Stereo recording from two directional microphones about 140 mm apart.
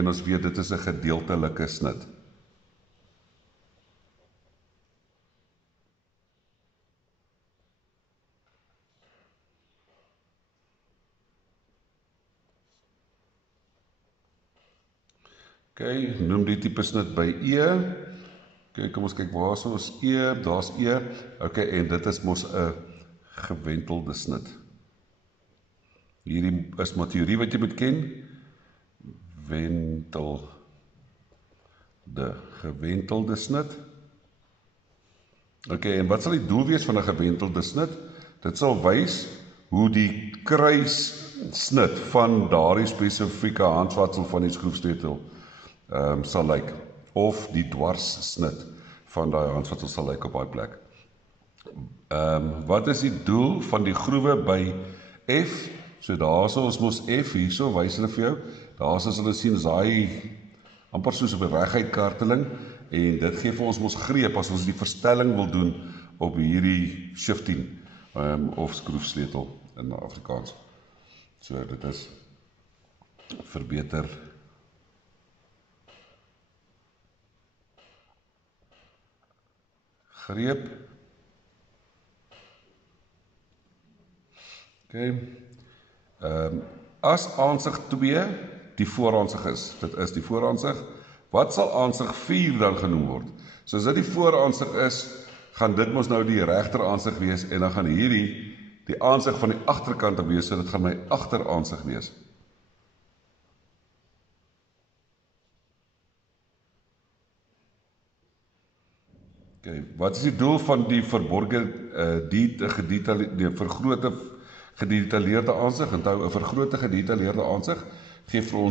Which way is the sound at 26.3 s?
15° right (ahead or behind).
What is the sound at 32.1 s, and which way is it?
Speech, 20° right (ahead or behind).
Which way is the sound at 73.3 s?
15° right (ahead or behind).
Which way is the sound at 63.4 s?
40° right (ahead or behind).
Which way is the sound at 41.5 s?
25° right (ahead or behind).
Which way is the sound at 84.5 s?
20° right (ahead or behind).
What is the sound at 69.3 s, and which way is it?
Speech, 35° right (ahead or behind).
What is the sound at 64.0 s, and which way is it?
A man's voice, 20° right (ahead or behind).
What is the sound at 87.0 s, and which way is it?
A man's voice, 20° right (ahead or behind).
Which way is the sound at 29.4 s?
15° right (ahead or behind).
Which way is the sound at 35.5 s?
15° right (ahead or behind).